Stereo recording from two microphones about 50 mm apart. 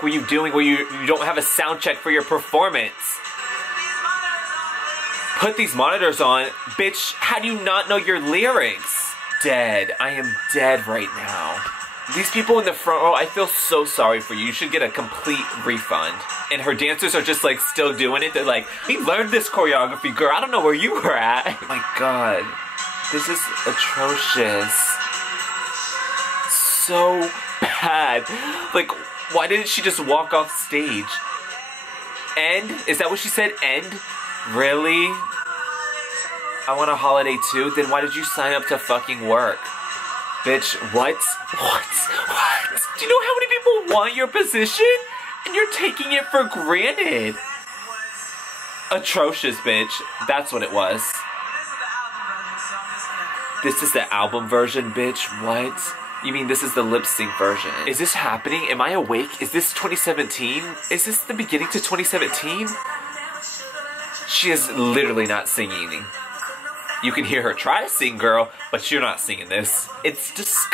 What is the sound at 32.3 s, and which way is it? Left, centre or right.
Speech, centre.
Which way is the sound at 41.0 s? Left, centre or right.
Centre.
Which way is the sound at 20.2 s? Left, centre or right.
Centre.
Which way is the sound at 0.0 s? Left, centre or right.
Centre.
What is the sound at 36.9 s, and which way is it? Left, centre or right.
Speech, centre.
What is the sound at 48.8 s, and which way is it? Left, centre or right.
Speech, centre.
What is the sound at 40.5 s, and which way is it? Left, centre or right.
Speech, centre.